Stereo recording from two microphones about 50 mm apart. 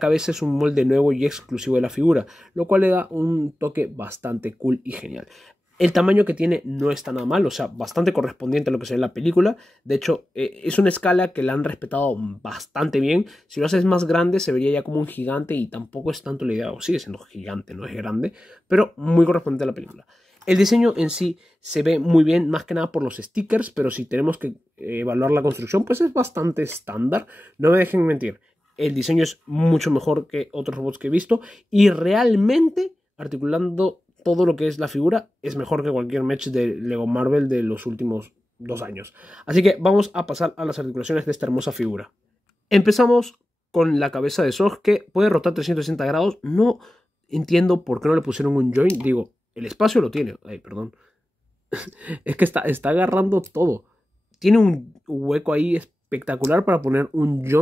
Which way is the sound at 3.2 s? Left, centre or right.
Right.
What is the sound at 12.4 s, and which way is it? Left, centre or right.
Speech, centre.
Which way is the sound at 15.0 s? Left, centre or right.
Left.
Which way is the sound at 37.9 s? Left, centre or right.
Right.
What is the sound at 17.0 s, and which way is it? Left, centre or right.
Speech, centre.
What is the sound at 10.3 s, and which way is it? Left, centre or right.
Speech, centre.